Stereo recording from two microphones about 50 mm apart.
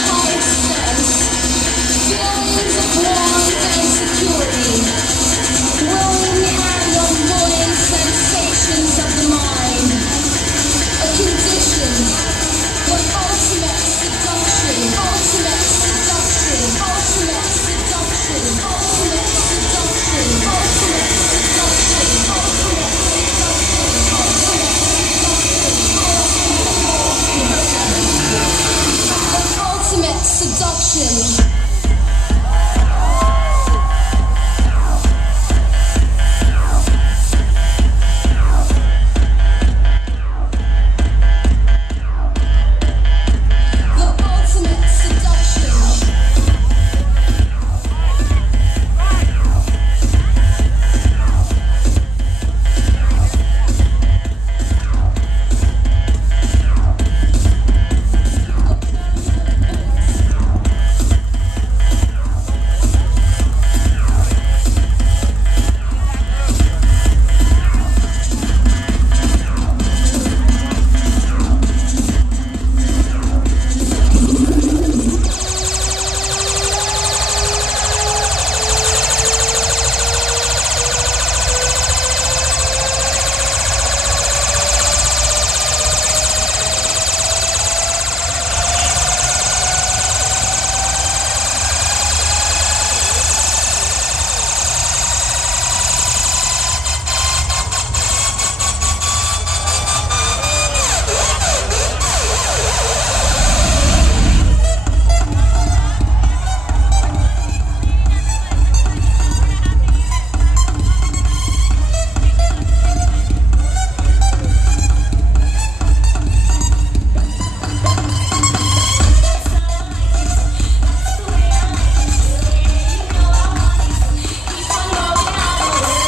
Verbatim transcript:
Seduction.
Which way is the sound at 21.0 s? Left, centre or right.
Centre.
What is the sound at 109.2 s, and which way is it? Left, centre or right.
Music, centre.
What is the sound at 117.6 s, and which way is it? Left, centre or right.
Music, centre.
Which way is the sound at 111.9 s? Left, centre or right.
Centre.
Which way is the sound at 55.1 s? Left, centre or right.
Centre.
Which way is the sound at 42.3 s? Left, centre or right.
Centre.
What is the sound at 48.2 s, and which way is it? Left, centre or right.
Music, right.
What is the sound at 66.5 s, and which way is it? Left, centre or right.
Music, centre.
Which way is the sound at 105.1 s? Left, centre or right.
Centre.